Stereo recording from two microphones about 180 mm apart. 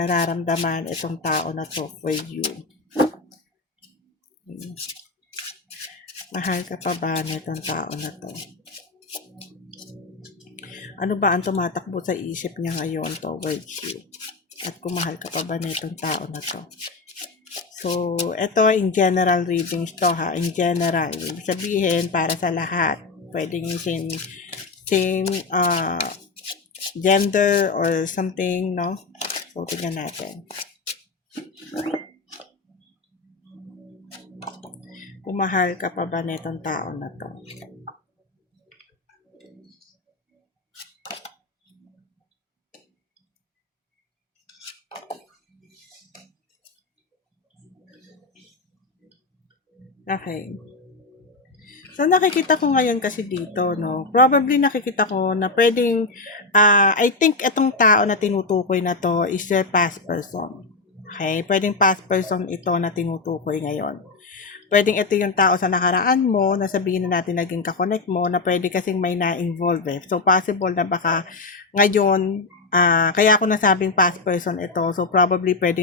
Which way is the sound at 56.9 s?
45° left (ahead or behind).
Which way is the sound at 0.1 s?
45° left (ahead or behind).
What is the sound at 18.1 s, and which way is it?
Speech, 45° left (ahead or behind).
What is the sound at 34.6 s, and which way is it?
Speech, 45° left (ahead or behind).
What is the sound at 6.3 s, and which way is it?
Speech, 50° left (ahead or behind).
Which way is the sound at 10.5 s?
45° left (ahead or behind).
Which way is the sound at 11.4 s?
45° left (ahead or behind).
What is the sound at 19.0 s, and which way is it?
Speech, 45° left (ahead or behind).